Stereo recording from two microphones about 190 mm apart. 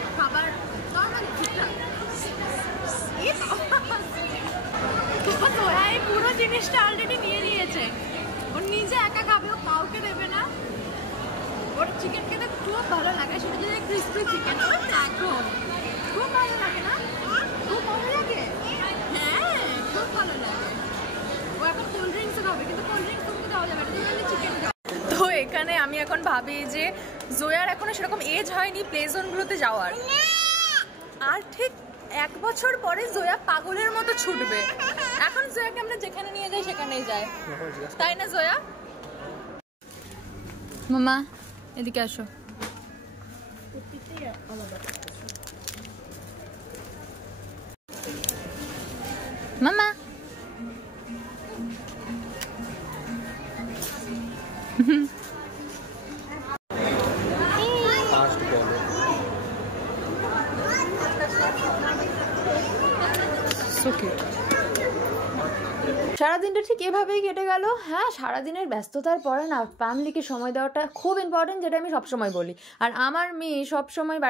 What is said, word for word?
খাবার নরমালি ঠিকঠাক এই পুরো জিনিসটা অলরেডি নিয়ে নিয়েছে ও নিজে একা খাবে ও কাউকে দেবে না ওর চিকেন খেতে খুব ভালো লাগে সেটা যদি ক্রিসপি চিকেন ও দেখো খুব ভালো লাগে না খুব ভালো লাগে হ্যাঁ খুব ভালো লাগে ও এখন কোল্ড ড্রিঙ্কসও খাবে কিন্তু কোল্ড ড্রিঙ্কস তুমি দেওয়া যাবে না তুমি চিকেন দাও তো এখানে আমি এখন ভাবি যে জোয়ার এখনো সেরকম এজ হয়নি প্লে জোনগুলোতে যাওয়ার আর ঠিক এক বছর পরে জোয়া পাগলের মতো ছুটবে এখন জোয়াকে আমরা যেখানে নিয়ে যাই সেখানেই যাই তাই না জোয়া মামা এদিকে আসো মামা সারাদিনটা ঠিক এভাবেই কেটে গেল হ্যাঁ সারাদিনের ব্যস্ততার পরে না ফ্যামিলিকে সময় দেওয়াটা খুব ইম্পর্টেন্ট যেটা আমি সবসময় বলি আর আমার মেয়ে সবসময়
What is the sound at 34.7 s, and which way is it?
Baby laughter, 10° right (ahead or behind).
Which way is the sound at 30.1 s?
30° right (ahead or behind).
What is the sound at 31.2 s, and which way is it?
A woman's voice, 20° left (ahead or behind).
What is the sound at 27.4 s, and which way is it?
A woman's voice, 5° left (ahead or behind).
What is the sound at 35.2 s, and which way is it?
A woman's voice, 10° left (ahead or behind).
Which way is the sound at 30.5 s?
15° right (ahead or behind).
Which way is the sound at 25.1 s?
Centre (ahead or behind).